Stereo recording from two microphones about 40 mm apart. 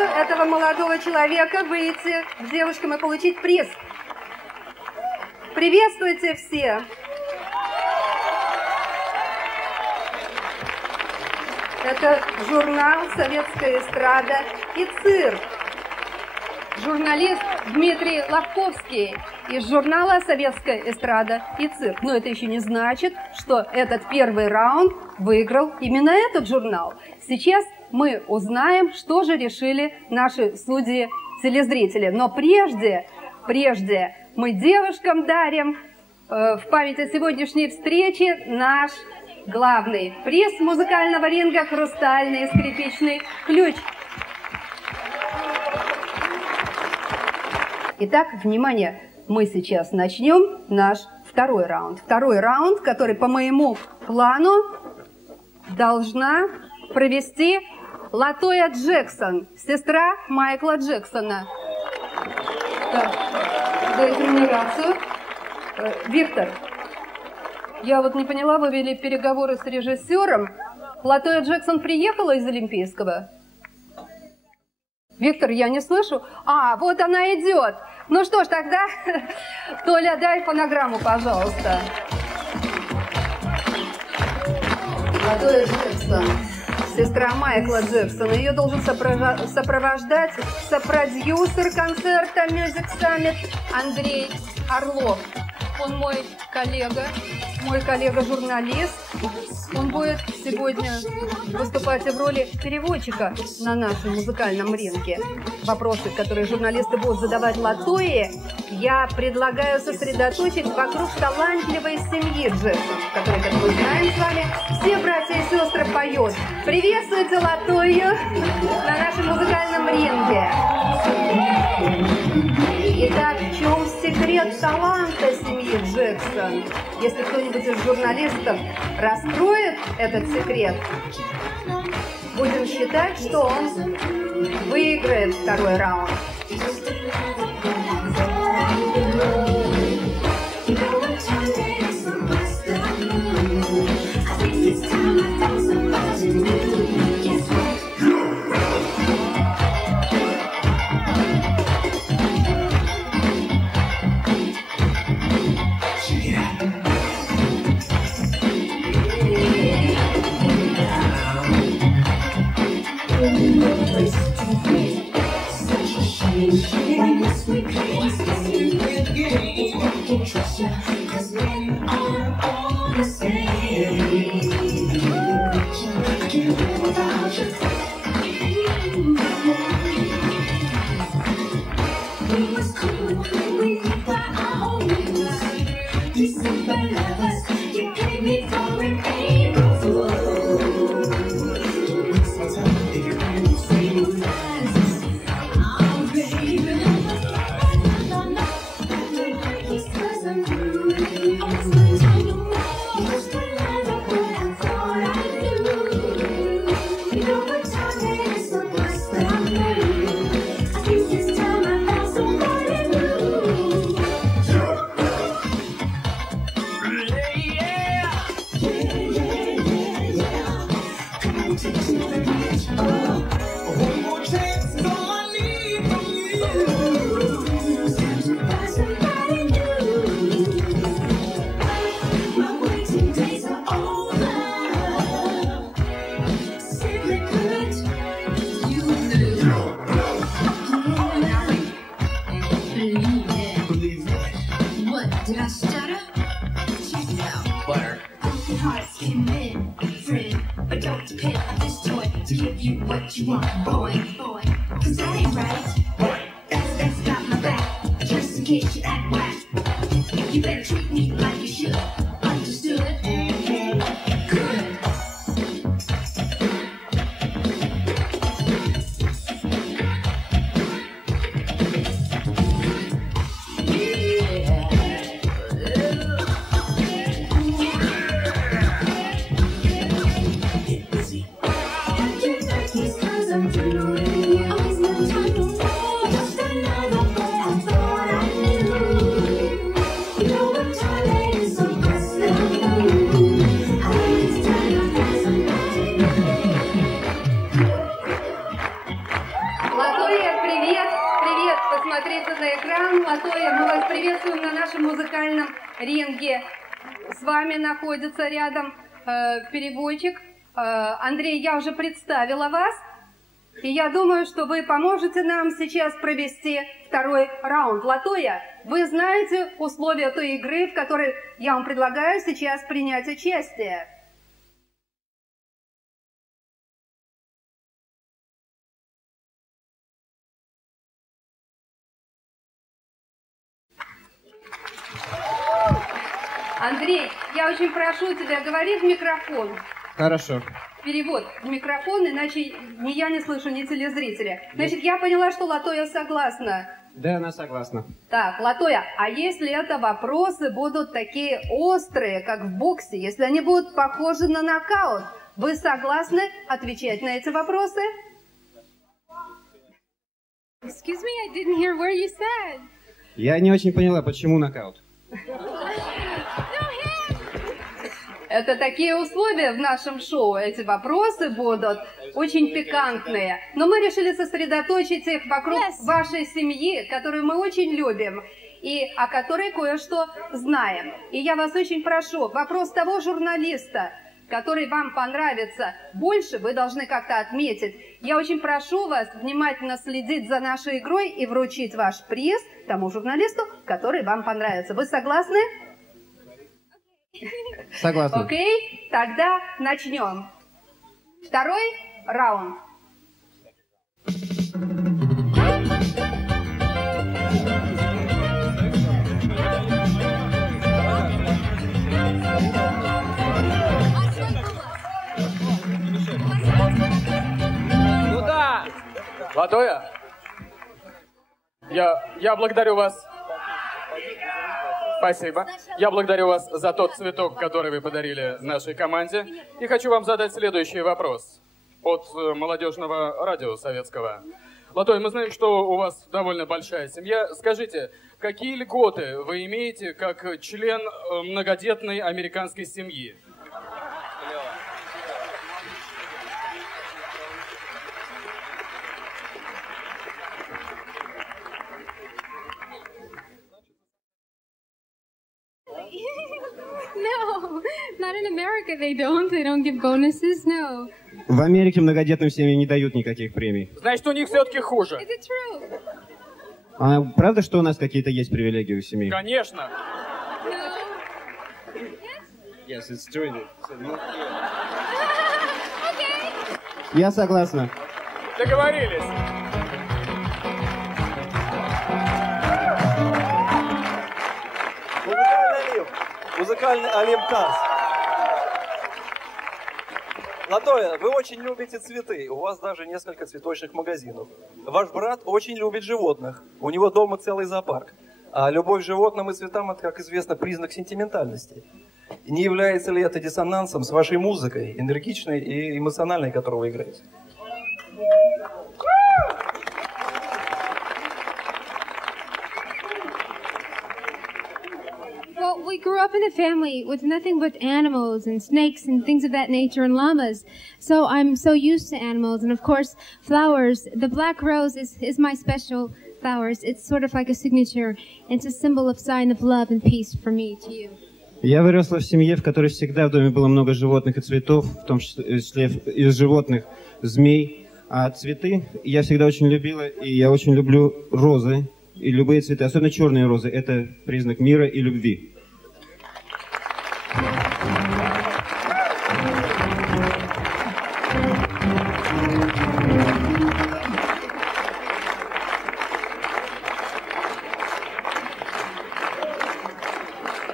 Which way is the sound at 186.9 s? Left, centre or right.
Centre.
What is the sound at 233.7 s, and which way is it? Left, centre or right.
Music, centre.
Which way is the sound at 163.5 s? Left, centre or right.
Centre.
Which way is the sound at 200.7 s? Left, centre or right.
Centre.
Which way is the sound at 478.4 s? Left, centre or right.
Centre.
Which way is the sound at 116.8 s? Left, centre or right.
Centre.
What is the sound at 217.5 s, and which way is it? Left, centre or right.
Music, centre.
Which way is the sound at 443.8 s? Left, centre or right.
Centre.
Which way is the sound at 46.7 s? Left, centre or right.
Centre.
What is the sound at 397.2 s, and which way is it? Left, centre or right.
A woman's voice, centre.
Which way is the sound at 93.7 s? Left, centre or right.
Centre.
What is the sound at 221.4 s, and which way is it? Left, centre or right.
Music, centre.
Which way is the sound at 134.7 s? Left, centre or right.
Centre.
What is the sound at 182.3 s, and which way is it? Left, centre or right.
Music, centre.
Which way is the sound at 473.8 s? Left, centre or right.
Centre.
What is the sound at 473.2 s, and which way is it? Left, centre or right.
Speech, centre.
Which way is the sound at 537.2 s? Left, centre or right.
Centre.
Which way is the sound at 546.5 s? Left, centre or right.
Centre.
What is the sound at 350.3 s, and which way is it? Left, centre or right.
Speech, centre.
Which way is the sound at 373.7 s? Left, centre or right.
Centre.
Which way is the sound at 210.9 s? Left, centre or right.
Centre.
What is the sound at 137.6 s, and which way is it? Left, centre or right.
Music, centre.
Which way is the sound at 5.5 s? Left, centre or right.
Centre.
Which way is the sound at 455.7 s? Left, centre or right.
Centre.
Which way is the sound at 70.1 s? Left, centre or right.
Centre.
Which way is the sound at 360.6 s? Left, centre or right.
Centre.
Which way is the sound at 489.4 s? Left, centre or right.
Centre.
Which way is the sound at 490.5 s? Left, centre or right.
Centre.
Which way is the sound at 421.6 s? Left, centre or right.
Centre.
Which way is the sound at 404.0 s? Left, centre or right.
Centre.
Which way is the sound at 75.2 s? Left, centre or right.
Centre.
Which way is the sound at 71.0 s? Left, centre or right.
Centre.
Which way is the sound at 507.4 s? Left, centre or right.
Centre.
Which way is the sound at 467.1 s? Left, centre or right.
Centre.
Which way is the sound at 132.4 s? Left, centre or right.
Centre.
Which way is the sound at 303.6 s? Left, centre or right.
Centre.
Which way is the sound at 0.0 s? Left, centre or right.
Centre.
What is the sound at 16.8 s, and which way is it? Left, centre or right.
A woman's voice, centre.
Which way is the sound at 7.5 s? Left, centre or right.
Centre.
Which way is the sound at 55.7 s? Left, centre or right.
Centre.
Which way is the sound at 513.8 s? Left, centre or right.
Centre.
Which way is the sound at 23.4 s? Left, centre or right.
Centre.